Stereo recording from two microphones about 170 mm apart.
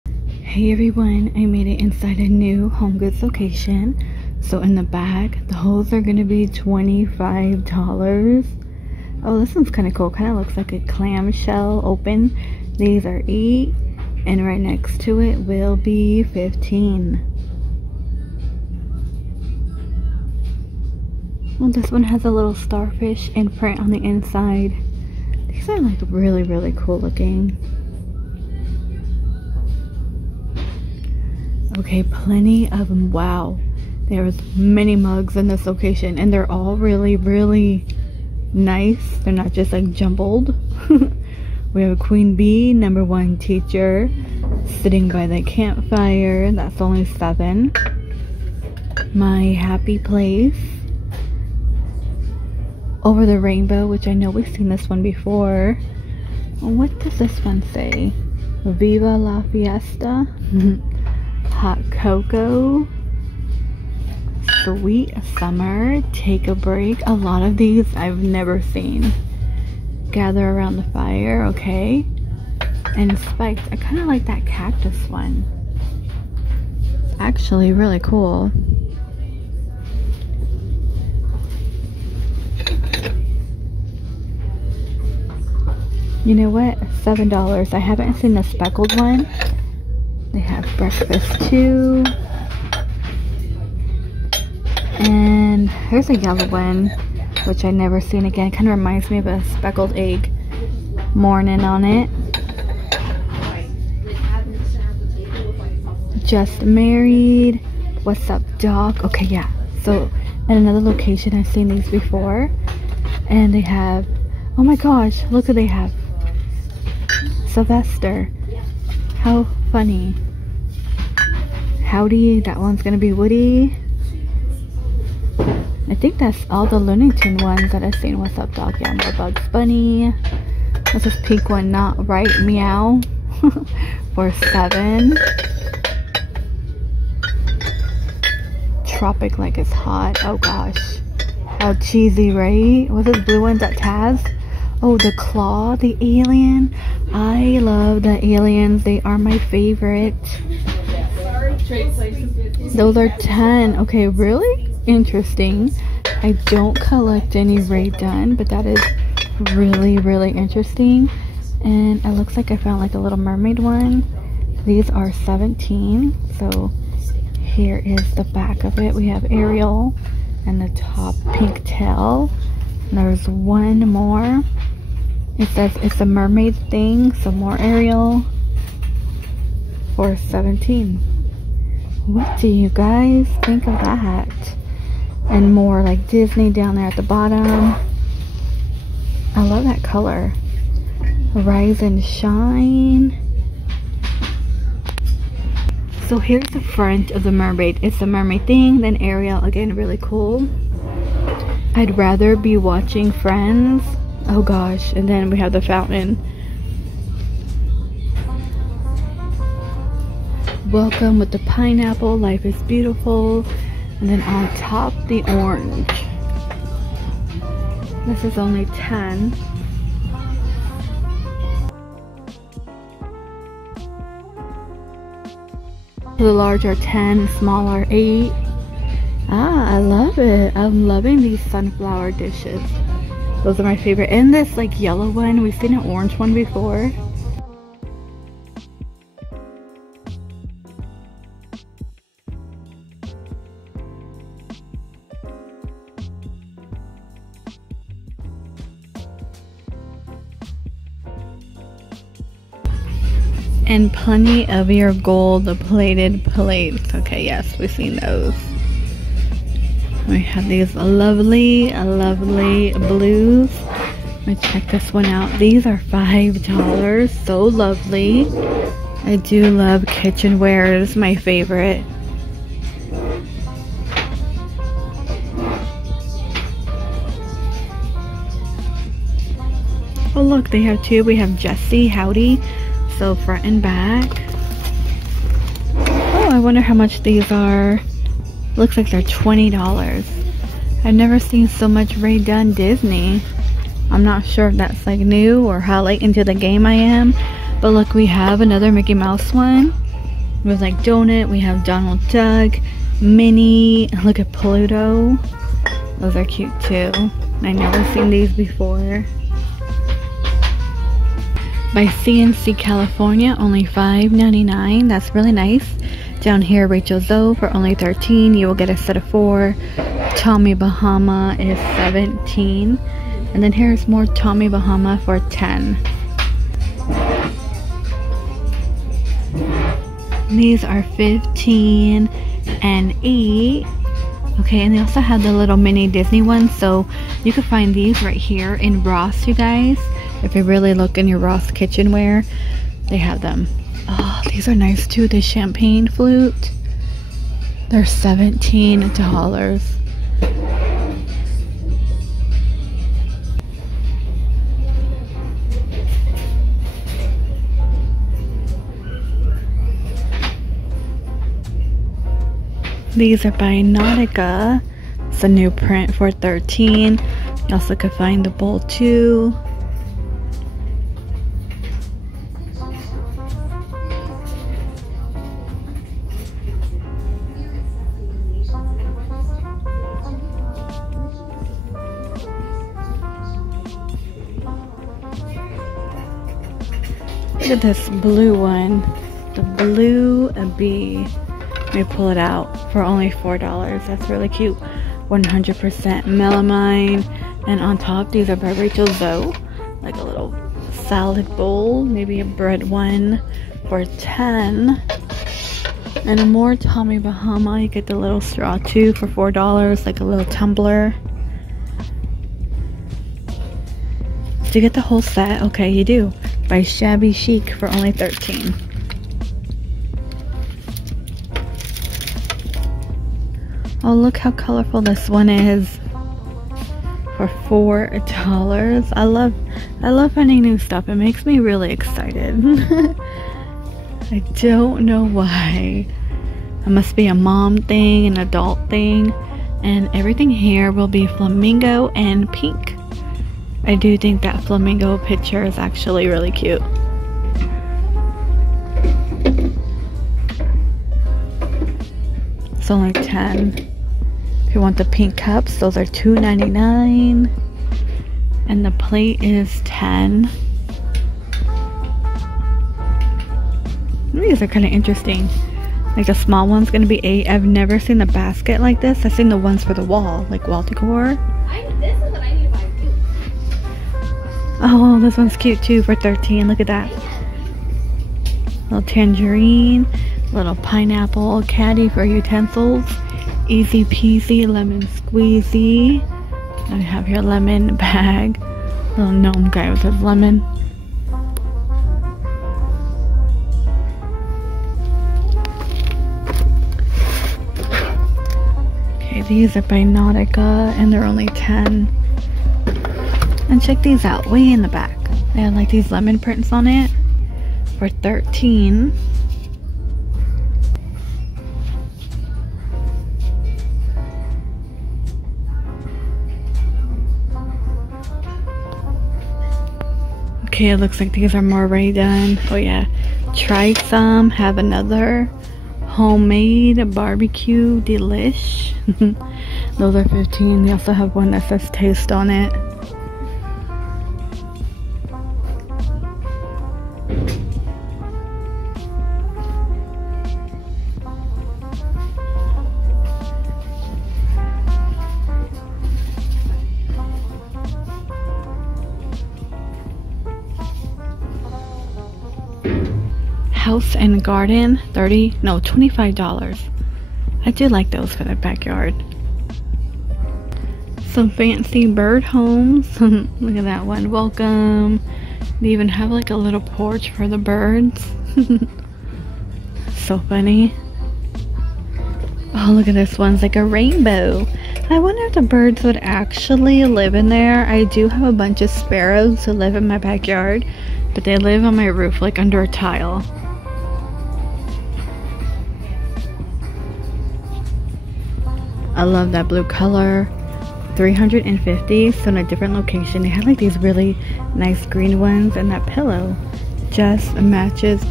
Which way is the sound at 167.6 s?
5° left (ahead or behind).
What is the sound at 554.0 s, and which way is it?
Speech, 5° right (ahead or behind).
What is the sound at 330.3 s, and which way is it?
Speech, 5° right (ahead or behind).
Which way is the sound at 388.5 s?
30° left (ahead or behind).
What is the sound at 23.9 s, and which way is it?
A woman's voice, 10° right (ahead or behind).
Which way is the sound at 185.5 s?
10° left (ahead or behind).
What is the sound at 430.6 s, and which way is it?
Speech, 10° left (ahead or behind).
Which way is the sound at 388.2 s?
15° left (ahead or behind).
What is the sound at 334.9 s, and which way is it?
Speech, centre (ahead or behind).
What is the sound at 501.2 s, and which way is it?
Speech, 5° right (ahead or behind).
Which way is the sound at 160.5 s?
30° left (ahead or behind).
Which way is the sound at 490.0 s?
30° left (ahead or behind).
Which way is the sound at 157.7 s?
5° left (ahead or behind).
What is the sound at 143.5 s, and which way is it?
Clink, 5° left (ahead or behind).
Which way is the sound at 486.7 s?
Centre (ahead or behind).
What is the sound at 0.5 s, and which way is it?
A woman's voice, centre (ahead or behind).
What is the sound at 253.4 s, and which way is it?
Speech, centre (ahead or behind).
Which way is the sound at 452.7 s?
5° left (ahead or behind).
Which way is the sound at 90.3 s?
10° left (ahead or behind).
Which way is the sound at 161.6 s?
15° left (ahead or behind).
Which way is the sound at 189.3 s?
5° left (ahead or behind).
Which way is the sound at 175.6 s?
10° left (ahead or behind).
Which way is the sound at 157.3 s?
20° left (ahead or behind).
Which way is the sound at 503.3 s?
5° left (ahead or behind).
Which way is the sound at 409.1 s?
15° right (ahead or behind).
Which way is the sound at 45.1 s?
Centre (ahead or behind).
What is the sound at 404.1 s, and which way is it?
Speech, 10° left (ahead or behind).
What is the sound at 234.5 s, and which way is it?
Speech, 10° left (ahead or behind).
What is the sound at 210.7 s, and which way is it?
A woman's voice, 20° left (ahead or behind).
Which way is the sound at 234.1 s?
20° left (ahead or behind).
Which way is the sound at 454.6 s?
Centre (ahead or behind).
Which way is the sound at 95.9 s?
5° left (ahead or behind).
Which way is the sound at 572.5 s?
Centre (ahead or behind).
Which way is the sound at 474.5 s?
15° left (ahead or behind).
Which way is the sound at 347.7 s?
25° right (ahead or behind).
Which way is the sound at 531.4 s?
Centre (ahead or behind).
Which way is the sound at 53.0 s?
15° left (ahead or behind).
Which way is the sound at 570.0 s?
5° left (ahead or behind).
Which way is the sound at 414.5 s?
5° left (ahead or behind).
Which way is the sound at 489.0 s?
10° left (ahead or behind).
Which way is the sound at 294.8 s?
Centre (ahead or behind).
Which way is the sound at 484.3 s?
25° right (ahead or behind).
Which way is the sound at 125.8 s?
20° left (ahead or behind).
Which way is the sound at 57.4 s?
20° left (ahead or behind).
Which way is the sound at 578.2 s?
20° right (ahead or behind).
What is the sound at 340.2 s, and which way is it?
Speech, 15° right (ahead or behind).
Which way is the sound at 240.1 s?
Centre (ahead or behind).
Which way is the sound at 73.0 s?
10° left (ahead or behind).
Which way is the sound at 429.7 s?
20° left (ahead or behind).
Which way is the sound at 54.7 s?
Centre (ahead or behind).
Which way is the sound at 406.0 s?
25° left (ahead or behind).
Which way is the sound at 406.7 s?
20° left (ahead or behind).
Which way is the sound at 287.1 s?
Centre (ahead or behind).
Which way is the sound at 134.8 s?
10° left (ahead or behind).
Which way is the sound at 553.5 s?
Centre (ahead or behind).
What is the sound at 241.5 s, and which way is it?
Music, centre (ahead or behind).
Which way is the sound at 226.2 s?
15° left (ahead or behind).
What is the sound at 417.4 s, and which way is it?
Speech, 10° left (ahead or behind).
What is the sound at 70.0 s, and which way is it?
Speech, 10° left (ahead or behind).